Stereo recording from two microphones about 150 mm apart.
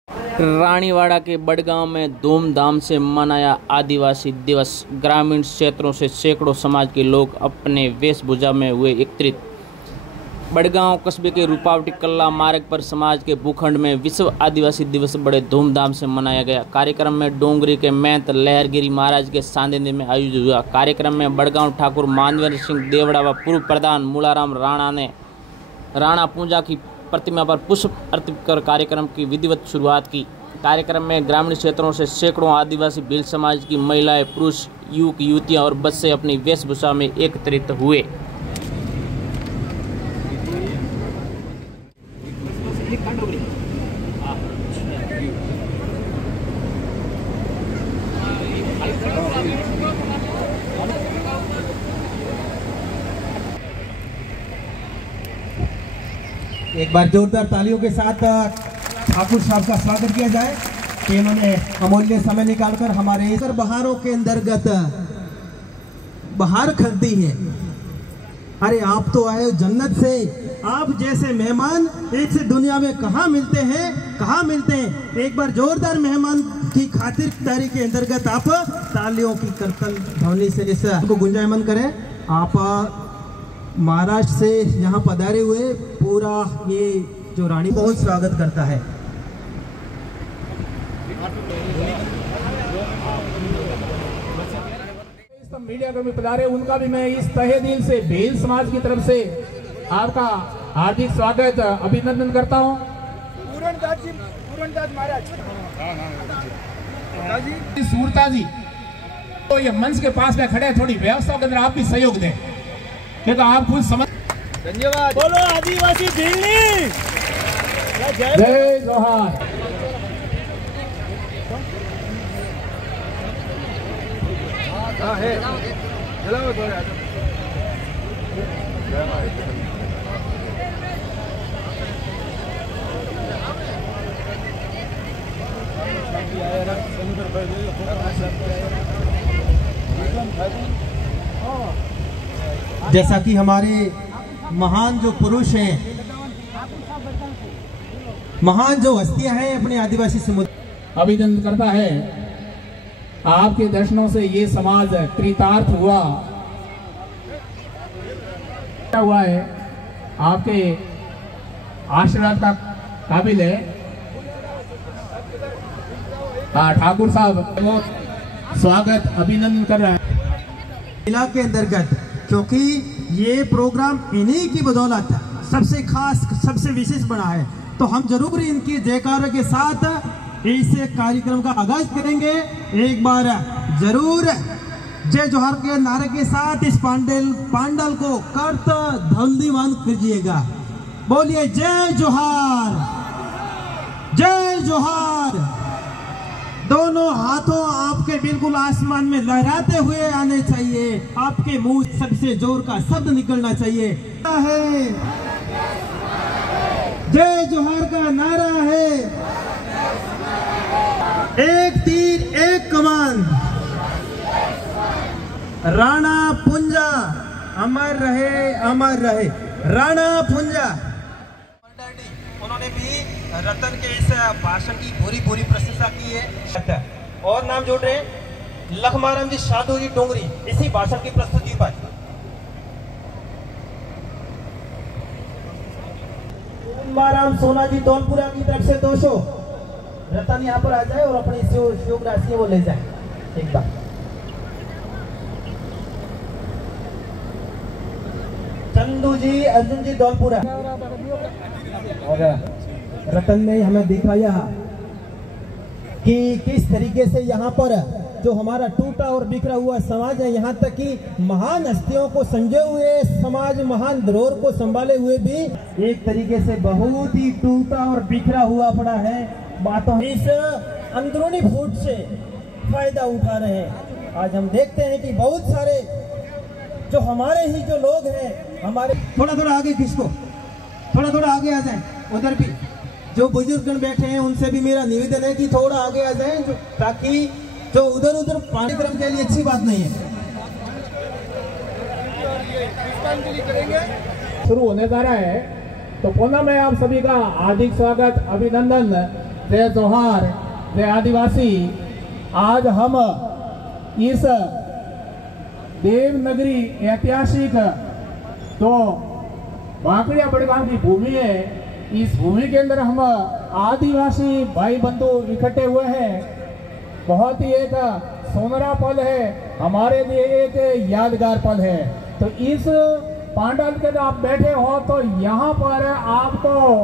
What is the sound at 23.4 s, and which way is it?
A man's voice, 50° right (ahead or behind).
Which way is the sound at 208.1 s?
30° right (ahead or behind).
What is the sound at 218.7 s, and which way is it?
A man's voice, centre (ahead or behind).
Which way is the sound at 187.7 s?
40° left (ahead or behind).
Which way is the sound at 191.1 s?
40° left (ahead or behind).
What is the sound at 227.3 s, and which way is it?
A man's voice, 10° left (ahead or behind).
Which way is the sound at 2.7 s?
35° right (ahead or behind).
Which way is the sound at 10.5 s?
50° right (ahead or behind).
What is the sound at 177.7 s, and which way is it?
A man's voice, 30° left (ahead or behind).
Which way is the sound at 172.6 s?
65° left (ahead or behind).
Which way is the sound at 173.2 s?
20° left (ahead or behind).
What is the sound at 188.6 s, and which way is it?
A man's voice, 20° left (ahead or behind).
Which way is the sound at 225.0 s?
30° left (ahead or behind).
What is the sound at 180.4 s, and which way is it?
A man's voice, 45° left (ahead or behind).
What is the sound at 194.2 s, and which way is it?
A man's voice, 10° left (ahead or behind).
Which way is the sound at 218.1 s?
10° right (ahead or behind).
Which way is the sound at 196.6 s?
25° left (ahead or behind).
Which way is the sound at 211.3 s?
5° right (ahead or behind).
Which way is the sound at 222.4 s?
15° left (ahead or behind).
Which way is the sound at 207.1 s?
30° right (ahead or behind).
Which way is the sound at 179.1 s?
5° left (ahead or behind).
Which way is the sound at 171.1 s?
5° right (ahead or behind).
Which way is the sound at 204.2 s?
20° right (ahead or behind).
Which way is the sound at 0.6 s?
55° right (ahead or behind).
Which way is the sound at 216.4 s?
5° left (ahead or behind).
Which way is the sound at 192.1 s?
10° left (ahead or behind).